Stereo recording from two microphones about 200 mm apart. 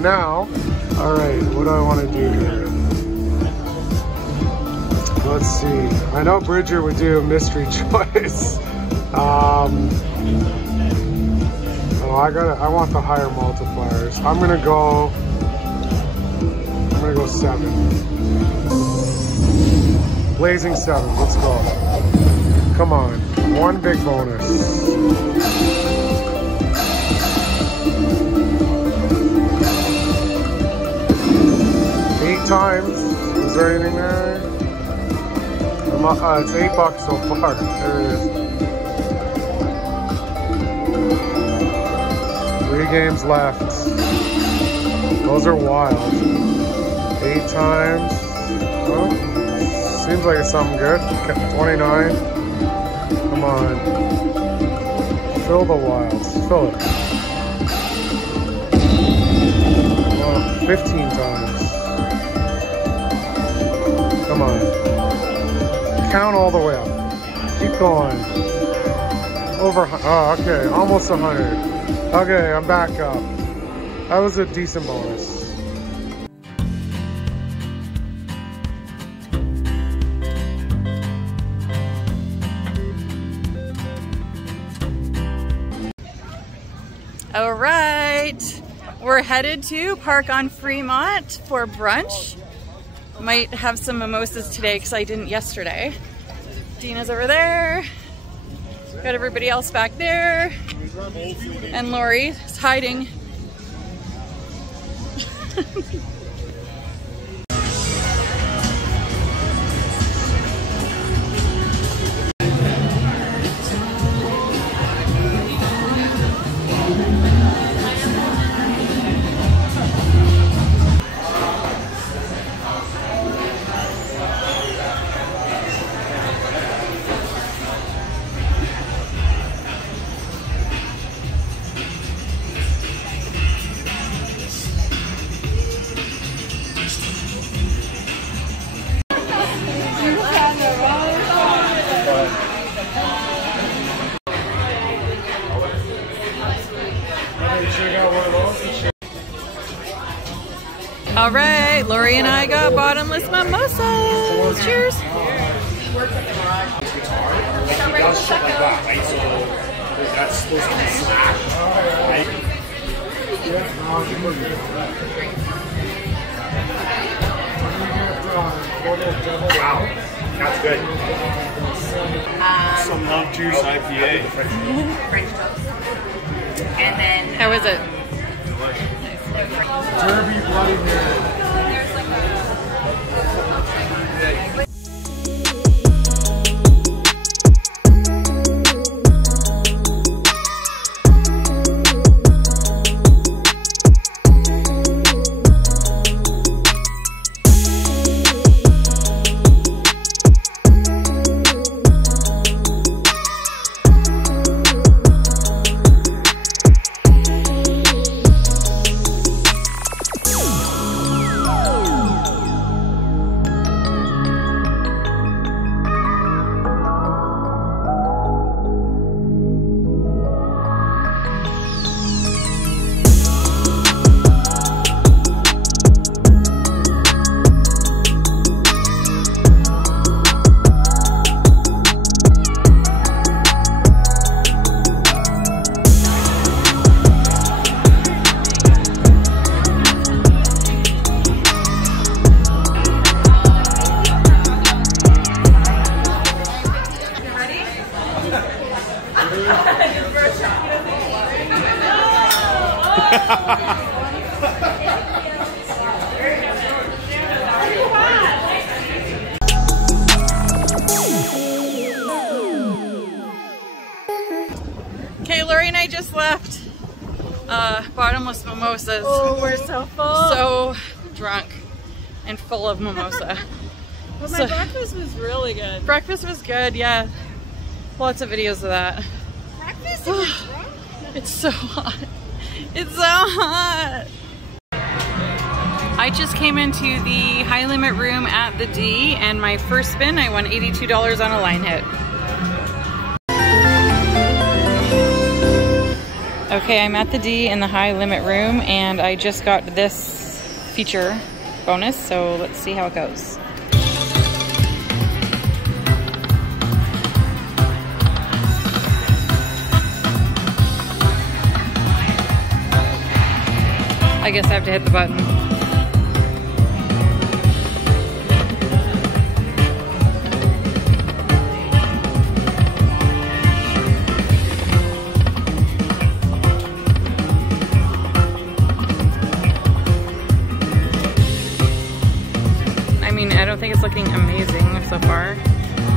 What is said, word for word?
Now, all right, what do I want to do here? Let's see. I know Bridger would do mystery choice. um, oh, I got. I want the higher multipliers. I'm gonna go. I'm gonna go seven. Blazing seven. Let's go. Come on. One big bonus. Times. Is there anything there? Uh, it's eight bucks so far. There it is. Three games left. Those are wild. Eight times. Oh, seems like it's something good. twenty-nine. Come on. Fill the wilds. Fill it. Oh, fifteen times. Come on. Count all the way up. Keep going. Over, oh, okay, almost a hundred. Okay, I'm back up. That was a decent bonus. All right, we're headed to Park on Fremont for brunch. Might have some mimosas today because I didn't yesterday. Dina's over there. Got everybody else back there. And Lori is hiding. All right, Lori and I got bottomless mimosas. Cheers. Wow, that's good. Um, Some Love Juice I P A. French toast. And then. How is it? Derby Bloody Mary. There's like a... Okay, Lori and I just left uh, Bottomless Mimosas. Oh, we're so full. So drunk and full of mimosa. But my so, breakfast was really good. Breakfast was good, yeah. Lots of videos of that. Breakfast is drunk? It's so hot. It's so hot. I just came into the high limit room at the D, and my first spin, I won eighty-two dollars on a line hit. Okay, I'm at the D in the high limit room, and I just got this feature bonus, so let's see how it goes. I guess I have to hit the button. I mean, I don't think it's looking amazing so far.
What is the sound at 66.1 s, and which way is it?
Speech, centre (ahead or behind).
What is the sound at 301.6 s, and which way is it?
Music, centre (ahead or behind).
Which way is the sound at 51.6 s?
Centre (ahead or behind).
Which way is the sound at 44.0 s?
Centre (ahead or behind).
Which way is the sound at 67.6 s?
5° left (ahead or behind).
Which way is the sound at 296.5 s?
Centre (ahead or behind).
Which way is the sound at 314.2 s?
5° right (ahead or behind).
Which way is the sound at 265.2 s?
5° right (ahead or behind).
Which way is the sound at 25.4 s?
Centre (ahead or behind).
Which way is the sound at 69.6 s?
Centre (ahead or behind).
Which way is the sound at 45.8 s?
Centre (ahead or behind).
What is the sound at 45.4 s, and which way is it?
Speech, 10° left (ahead or behind).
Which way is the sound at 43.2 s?
10° left (ahead or behind).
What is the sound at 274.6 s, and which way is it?
Speech, 25° left (ahead or behind).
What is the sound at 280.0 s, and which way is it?
Speech, 5° right (ahead or behind).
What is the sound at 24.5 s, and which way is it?
Speech, 10° left (ahead or behind).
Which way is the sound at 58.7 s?
Centre (ahead or behind).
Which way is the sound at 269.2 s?
15° left (ahead or behind).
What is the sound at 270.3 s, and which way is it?
Speech, 5° right (ahead or behind).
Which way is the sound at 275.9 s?
10° right (ahead or behind).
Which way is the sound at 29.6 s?
Centre (ahead or behind).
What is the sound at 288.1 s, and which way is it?
Music, centre (ahead or behind).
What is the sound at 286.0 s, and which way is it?
Speech, centre (ahead or behind).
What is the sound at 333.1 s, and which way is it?
Music, 10° right (ahead or behind).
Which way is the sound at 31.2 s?
Centre (ahead or behind).